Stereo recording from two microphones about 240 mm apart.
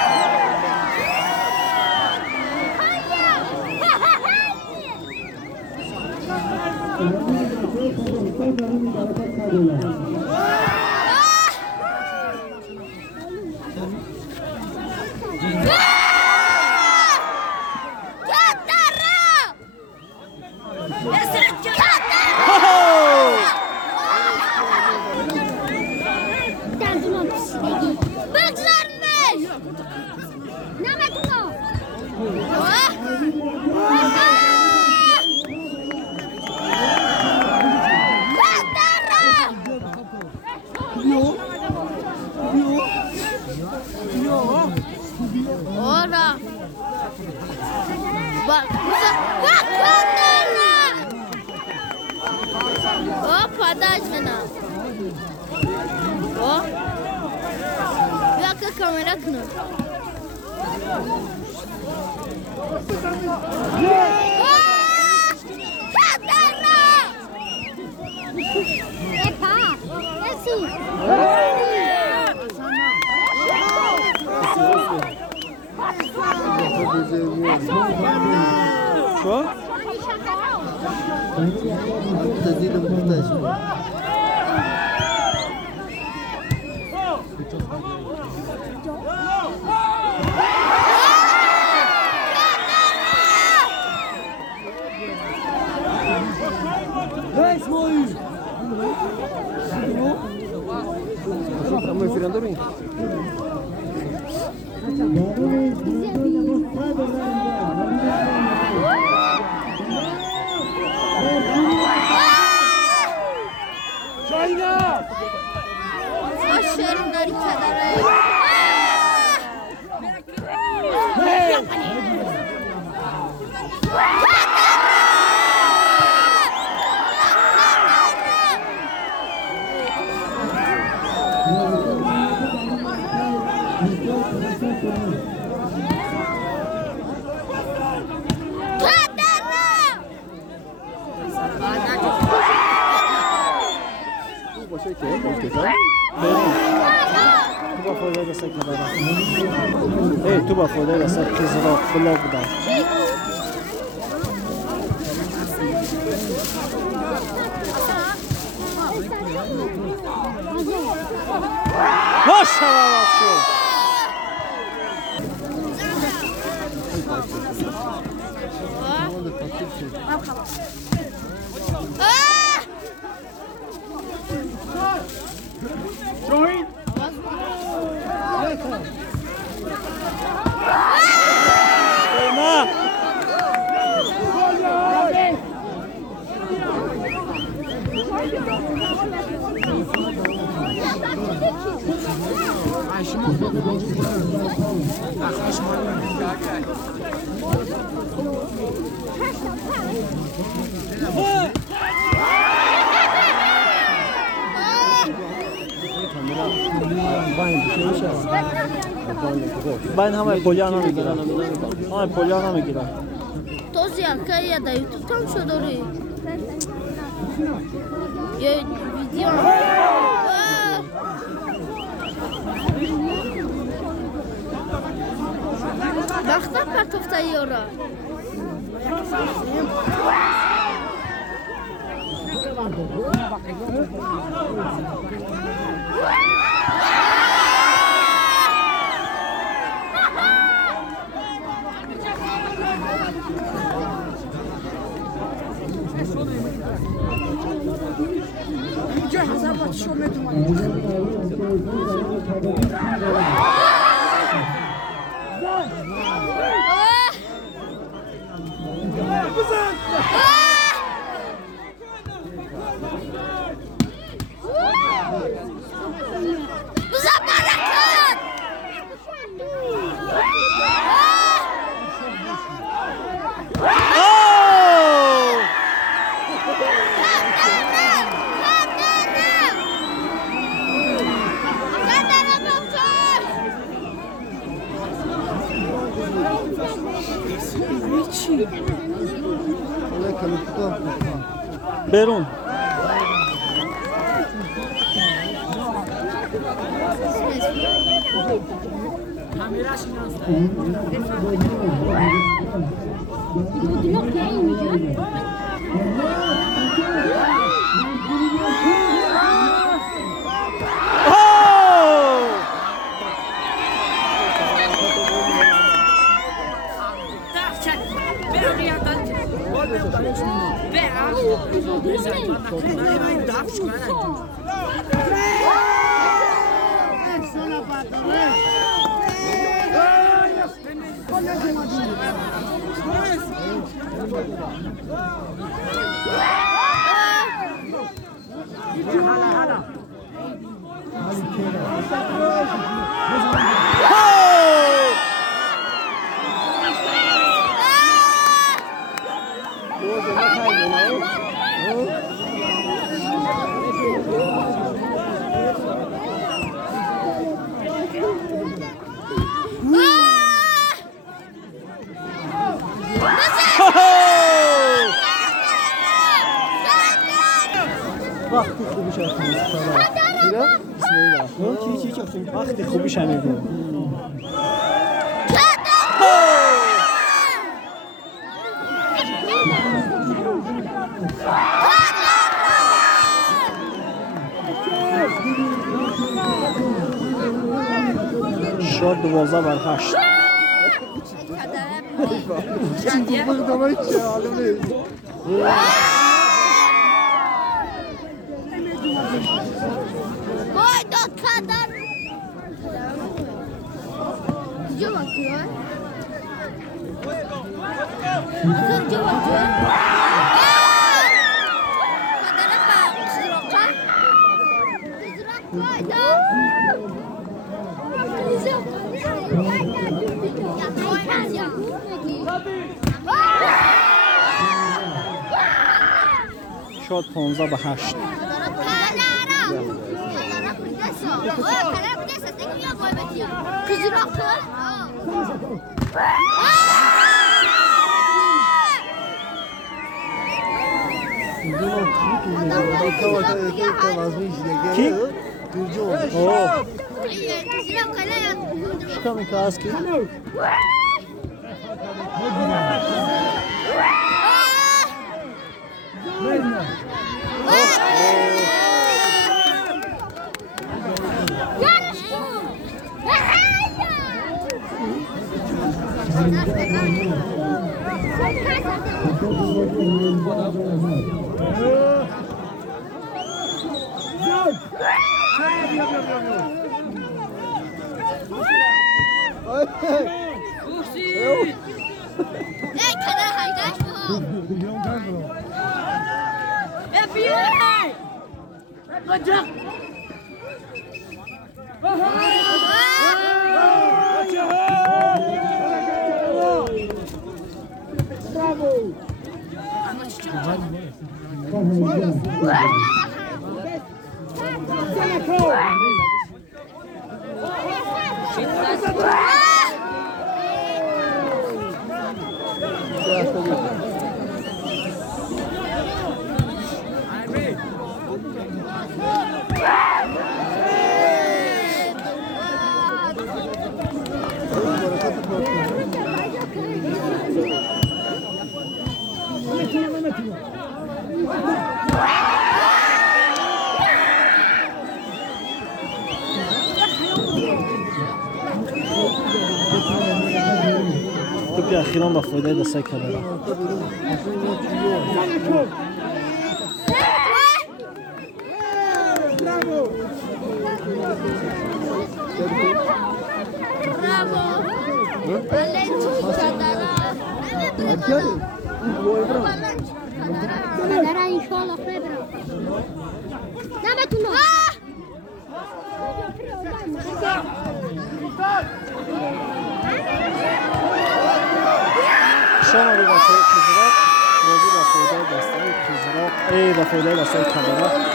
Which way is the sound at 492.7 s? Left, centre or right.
Left.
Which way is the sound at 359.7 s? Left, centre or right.
Left.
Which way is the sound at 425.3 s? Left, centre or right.
Right.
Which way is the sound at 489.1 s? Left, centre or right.
Left.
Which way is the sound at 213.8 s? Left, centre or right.
Left.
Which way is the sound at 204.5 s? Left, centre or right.
Left.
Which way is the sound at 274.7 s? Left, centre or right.
Left.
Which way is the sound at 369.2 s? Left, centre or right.
Left.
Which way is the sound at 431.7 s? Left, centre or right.
Left.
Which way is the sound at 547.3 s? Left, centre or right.
Left.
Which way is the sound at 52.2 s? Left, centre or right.
Right.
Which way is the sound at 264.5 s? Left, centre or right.
Left.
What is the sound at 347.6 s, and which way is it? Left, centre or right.
Crowd, left.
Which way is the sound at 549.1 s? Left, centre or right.
Right.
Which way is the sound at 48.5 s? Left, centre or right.
Left.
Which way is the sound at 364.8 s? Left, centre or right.
Left.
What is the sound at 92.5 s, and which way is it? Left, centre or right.
Crowd, left.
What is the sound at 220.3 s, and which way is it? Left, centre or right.
Baby cry, left.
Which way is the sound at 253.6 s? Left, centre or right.
Right.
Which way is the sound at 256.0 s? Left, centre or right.
Left.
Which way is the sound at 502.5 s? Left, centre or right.
Centre.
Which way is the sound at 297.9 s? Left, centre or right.
Right.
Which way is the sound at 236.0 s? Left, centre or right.
Centre.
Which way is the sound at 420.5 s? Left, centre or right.
Left.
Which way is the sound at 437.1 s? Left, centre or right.
Left.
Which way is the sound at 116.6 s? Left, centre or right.
Left.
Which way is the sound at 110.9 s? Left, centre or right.
Left.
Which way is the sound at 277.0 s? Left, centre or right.
Left.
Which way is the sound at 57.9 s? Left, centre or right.
Left.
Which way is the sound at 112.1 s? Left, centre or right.
Left.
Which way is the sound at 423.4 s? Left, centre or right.
Right.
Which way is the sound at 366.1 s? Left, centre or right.
Left.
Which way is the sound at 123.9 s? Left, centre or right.
Left.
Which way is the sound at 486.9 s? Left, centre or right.
Left.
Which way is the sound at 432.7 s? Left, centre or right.
Left.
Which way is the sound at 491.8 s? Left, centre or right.
Left.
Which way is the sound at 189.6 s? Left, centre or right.
Right.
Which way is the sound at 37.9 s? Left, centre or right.
Left.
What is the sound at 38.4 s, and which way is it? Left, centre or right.
Crowd, left.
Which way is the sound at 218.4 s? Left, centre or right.
Left.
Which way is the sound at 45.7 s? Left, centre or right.
Left.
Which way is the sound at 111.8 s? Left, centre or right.
Centre.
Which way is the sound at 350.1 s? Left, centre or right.
Right.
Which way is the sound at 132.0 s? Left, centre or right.
Left.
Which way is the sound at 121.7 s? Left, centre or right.
Left.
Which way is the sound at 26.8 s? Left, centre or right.
Right.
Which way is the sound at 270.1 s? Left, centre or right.
Left.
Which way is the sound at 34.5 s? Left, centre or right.
Left.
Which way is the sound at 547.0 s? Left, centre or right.
Centre.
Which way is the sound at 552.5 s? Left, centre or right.
Right.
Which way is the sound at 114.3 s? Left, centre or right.
Right.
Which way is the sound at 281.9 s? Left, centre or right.
Left.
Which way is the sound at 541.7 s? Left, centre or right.
Centre.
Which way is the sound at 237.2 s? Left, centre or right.
Left.